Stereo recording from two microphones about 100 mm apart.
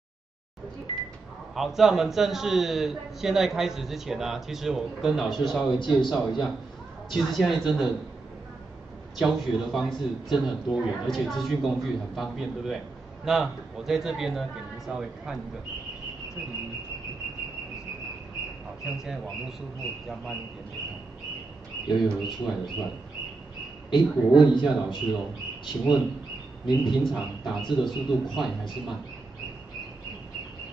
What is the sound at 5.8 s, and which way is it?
A man's voice, 50° left (ahead or behind).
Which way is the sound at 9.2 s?
Centre (ahead or behind).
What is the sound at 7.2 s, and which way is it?
A man's voice, centre (ahead or behind).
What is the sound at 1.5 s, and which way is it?
A man's voice, 5° right (ahead or behind).